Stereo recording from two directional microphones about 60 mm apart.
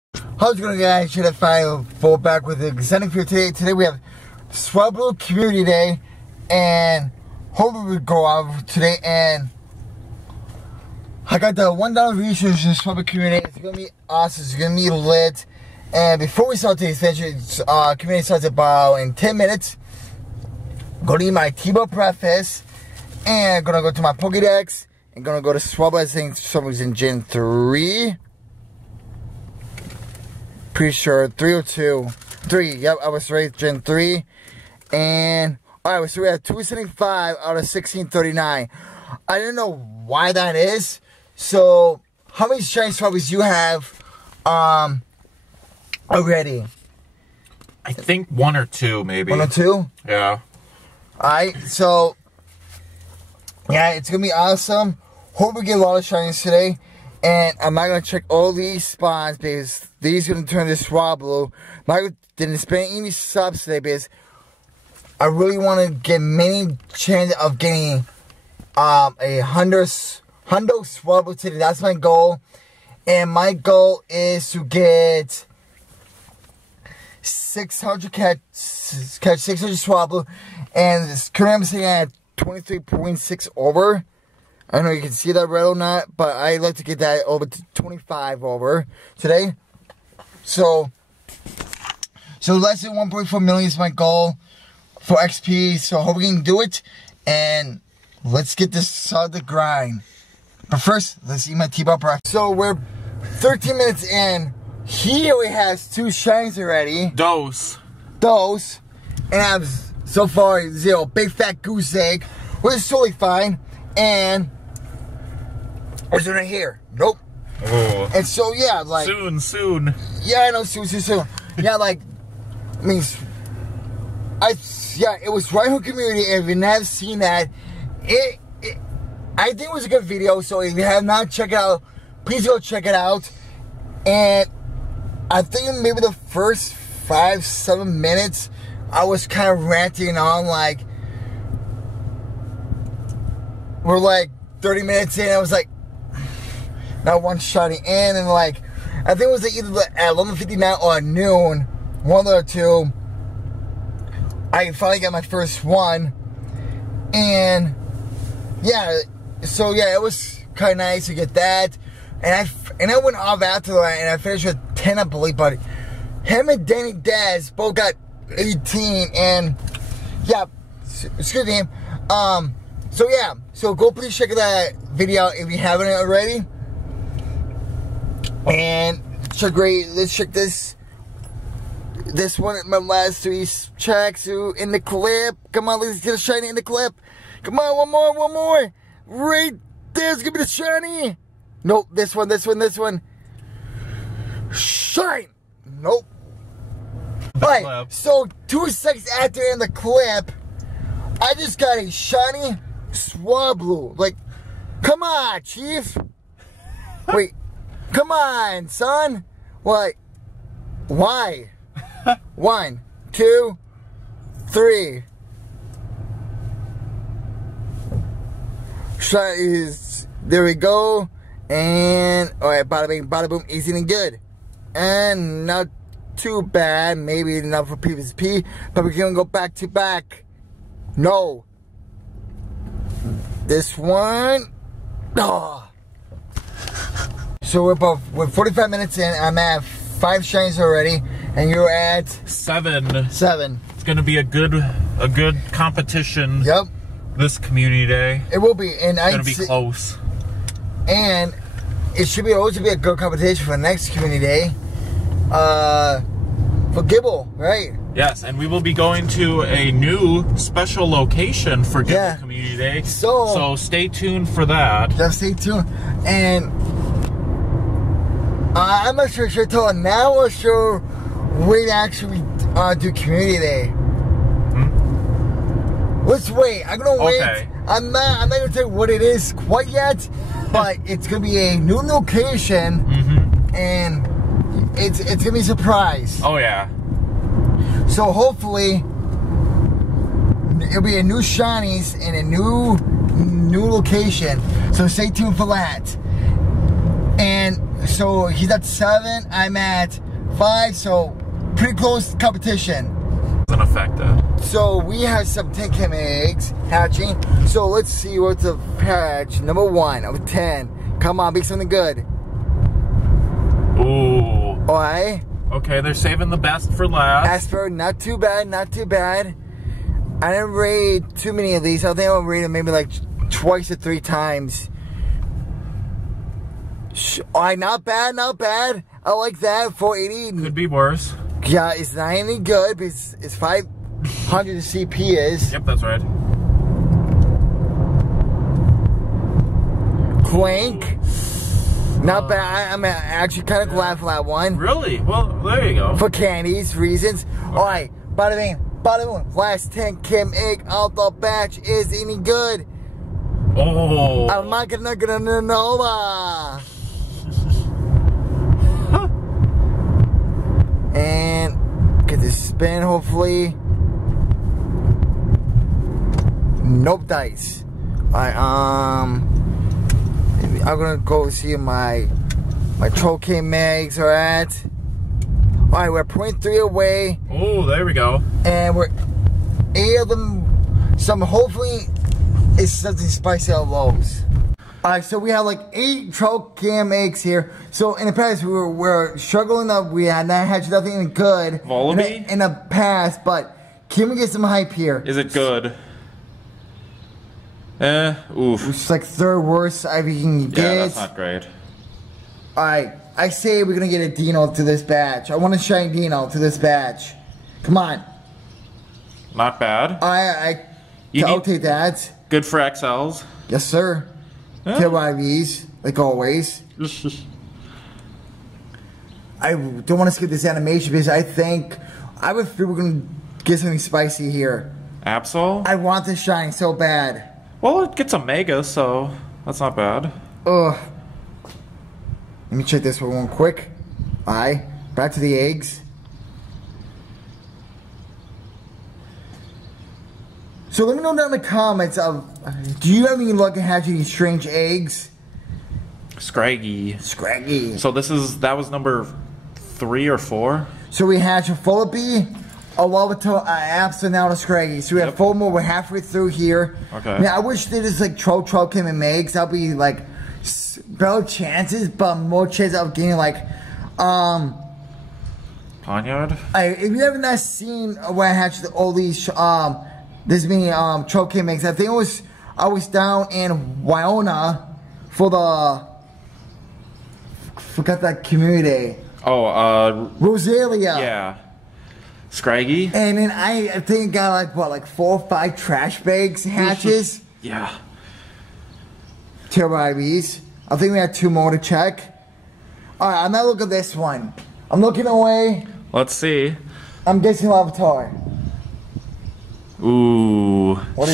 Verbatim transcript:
How's it going, guys? Should I five four back with the exciting for today. Today we have Swablu Community Day, and hopefully we go out today. And I got the one dollar research in Swablu Community Day. It's gonna be awesome. It's gonna be lit. And before we start today's adventure, uh, community starts about in ten minutes. Go to eat my T-Bone breakfast, and gonna go to my Pokédex, and gonna go to Swablu. I think somebody's in Gen three. Pretty sure three or two, three. Yep, I was right. Gen three, and all right. So we have two seventy-five out of sixteen thirty-nine. I don't know why that is. So how many shiny Swablu's you have, um, already? I think one or two, maybe. One or two. Yeah. All right. So yeah, it's gonna be awesome. Hope we get a lot of shinies today. And I'm not going to check all these spawns because these are going to turn to Swablu. Michael didn't spend any subs today because I really want to get many chance of getting um, a Hundo Swablu today. That's my goal. And my goal is to get six hundred catch, catch six hundred Swablu. And currently I'm sitting at twenty-three point six over. I don't know if you can see that red or not, but I'd like to get that over to twenty-five over today. So, so less than one point four million is my goal for X P. So I hope we can do it. And let's get this solid grind. But first, let's eat my T-Bone breakfast. So we're thirteen minutes in. He already has two shines already. Dose. Dose. And I have so far zero. Big fat goose egg, which is totally fine. And what's in here? Nope. Oh. And so yeah, like soon, soon. Yeah, I know, soon, soon, soon. Yeah, like I mean, I yeah, it was Right Hook Community. And if you haven't seen that, it, it I think it was a good video. So if you have not checked it out, please go check it out. And I think maybe the first five, seven minutes, I was kind of ranting on like. We're like thirty minutes in, I was like, not one shiny in, and like, I think it was either at eleven fifty-nine or at noon, one or two, I finally got my first one, and yeah, so yeah, it was kind of nice to get that, and I, and I went off after that, and I finished with ten, I believe, but him and Danny Daz both got eighteen, and yeah, excuse me, um, so yeah, so go please check that video out if you haven't already. And check great. Let's check this. This one, my last three checks in the clip. Come on, let's get a shiny in the clip. Come on, one more, one more. Right there's gonna be the shiny. Nope, this one, this one, this one. Shine. Nope. Alright, so two seconds after in the clip, I just got a shiny Swablu. Like, come on, Chief. Wait, come on, son. What? Why? One, two, three. Shot is there. We go. And all right, bada bing, bada boom, easy and good. And not too bad. Maybe enough for P V P, but we're gonna go back to back. No. This one, oh. So we're about we're forty-five minutes in. I'm at five shines already, and you're at seven. Seven. It's gonna be a good, a good competition. Yep. This community day. It will be, and it's gonna be close. And it should be always be a good competition for the next community day. Uh, for Gible, right? Yes, and we will be going to a new special location for Gible yeah. Community. Today. So, so stay tuned for that. Yeah, stay tuned. And uh, I'm not sure should I tell it now or should wait actually uh, do community day. Hmm? Let's wait. I'm gonna wait. Okay. I'm not. I'm not gonna tell you what it is quite yet, but it's gonna be a new location, mm-hmm. and it's it's gonna be a surprise. Oh yeah. So hopefully. It'll be a new Shawnee's in a new new location. So stay tuned for that. And so he's at seven, I'm at five, so pretty close competition. Doesn't affect that. So we have some ten K M eggs hatching. So let's see what's the hatch. Number one of ten. Come on, be something good. Ooh. Alright. Okay, they're saving the best for last. Asper, not too bad, not too bad. I didn't read too many of these. I think I'll read them maybe like twice or three times. Alright, not bad, not bad. I like that. four eighty. Could be worse. Yeah, it's not any good because it's five hundred C P is. Yep, that's right. Clank. Not uh, bad. I'm actually kind of yeah. glad for that one. Really? Well, there you go. For candies reasons. Okay. Alright, bada bing. Bottom last ten K M egg out the batch is any good. Oh. I'm not gonna gonna know. And get this spin hopefully. Nope dice. I um I'm gonna go see my my twelve K megs are at. Alright, we're zero point three away. Oh, there we go. And we're eight of them. Some hopefully it's something spicy out lows. Alright, so we have like eight twelve K M eggs here. So in the past we were, we were struggling up. We had not hatched nothing good in the, in the past, but can we get some hype here? Is it good? Eh, oof. It's like third worst I can get. Yeah, that's not great. Alright. I say we're gonna get a Dino to this batch. I want a shiny Dino to this batch. Come on. Not bad. I I you I'll take that. Good for X Ls. Yes, sir. Yeah. K Y Vs, like always. I don't want to skip this animation because I think I would feel we're gonna get something spicy here. Absol? I want this shiny so bad. Well, it gets a Mega, so that's not bad. Ugh. Let me check this one real quick. Alright, back to the eggs. So let me know down in the comments of, do you have any luck in hatching these strange eggs? Scraggy. Scraggy. So this is, that was number three or four? So we hatch a Fullaby, a Lavato, uh, Apps, and now a Scraggy. So we have yep. four more, we're halfway through here. Okay. Now I wish they just like twelve twelve came in eggs. That'll be like better chances, but more chances of getting like, um... Ponyard? I, if you haven't not seen when I hatched all these, um, this many, um, twelve K mix, I think it was, I was down in Wyona for the, forgot that community. Oh, uh... Rosalia. Yeah. Scraggy. And then I, I think got like, what, like four or five trash bags hatches? Yeah. Terrible I Vs. I think we had two more to check. Alright, I'm not looking at this one. I'm looking away. Let's see. I'm guessing Lavatar. Ooh. What is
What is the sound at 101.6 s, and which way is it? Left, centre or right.
Speech, centre.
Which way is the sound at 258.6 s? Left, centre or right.
Centre.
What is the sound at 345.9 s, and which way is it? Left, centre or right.
Speech, right.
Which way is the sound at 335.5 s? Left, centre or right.
Left.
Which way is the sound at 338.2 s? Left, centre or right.
Centre.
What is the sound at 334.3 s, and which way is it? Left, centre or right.
Speech, right.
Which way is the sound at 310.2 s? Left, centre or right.
Right.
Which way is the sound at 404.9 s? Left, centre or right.
Right.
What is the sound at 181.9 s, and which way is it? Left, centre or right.
Speech, right.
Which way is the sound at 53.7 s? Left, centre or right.
Centre.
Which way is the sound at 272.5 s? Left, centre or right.
Centre.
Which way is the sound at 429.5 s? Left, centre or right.
Centre.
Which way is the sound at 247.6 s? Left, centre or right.
Centre.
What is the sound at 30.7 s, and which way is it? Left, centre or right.
Speech, right.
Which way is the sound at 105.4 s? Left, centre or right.
Left.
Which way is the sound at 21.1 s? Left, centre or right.
Centre.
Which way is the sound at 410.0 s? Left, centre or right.
Right.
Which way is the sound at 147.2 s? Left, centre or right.
Centre.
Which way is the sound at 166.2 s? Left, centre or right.
Centre.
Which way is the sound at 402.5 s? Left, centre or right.
Right.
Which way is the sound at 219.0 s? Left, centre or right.
Right.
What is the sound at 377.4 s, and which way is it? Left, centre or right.
Speech, left.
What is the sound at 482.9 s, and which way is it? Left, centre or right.
A man's voice, right.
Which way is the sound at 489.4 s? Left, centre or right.
Right.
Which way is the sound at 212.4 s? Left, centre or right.
Right.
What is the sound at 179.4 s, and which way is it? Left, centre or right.
Speech, right.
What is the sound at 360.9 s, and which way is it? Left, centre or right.
Vehicle, right.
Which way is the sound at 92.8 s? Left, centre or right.
Centre.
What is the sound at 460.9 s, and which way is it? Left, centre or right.
Speech, right.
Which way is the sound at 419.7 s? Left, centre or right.
Right.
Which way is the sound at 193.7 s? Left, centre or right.
Right.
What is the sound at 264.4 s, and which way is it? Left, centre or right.
Speech, centre.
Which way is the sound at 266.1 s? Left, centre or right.
Centre.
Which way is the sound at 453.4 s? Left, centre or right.
Right.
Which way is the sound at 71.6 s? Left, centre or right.
Centre.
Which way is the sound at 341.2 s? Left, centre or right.
Left.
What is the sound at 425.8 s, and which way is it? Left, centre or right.
Speech, right.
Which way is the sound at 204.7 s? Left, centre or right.
Right.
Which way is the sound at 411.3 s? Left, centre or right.
Right.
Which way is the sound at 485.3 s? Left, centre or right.
Right.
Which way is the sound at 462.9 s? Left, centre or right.
Right.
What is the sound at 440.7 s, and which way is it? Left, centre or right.
Speech, right.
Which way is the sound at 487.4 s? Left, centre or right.
Centre.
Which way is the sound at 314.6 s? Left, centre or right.
Right.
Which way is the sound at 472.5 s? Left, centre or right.
Right.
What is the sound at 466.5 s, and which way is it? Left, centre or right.
Speech, right.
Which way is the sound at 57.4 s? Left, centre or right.
Right.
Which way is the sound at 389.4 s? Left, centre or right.
Right.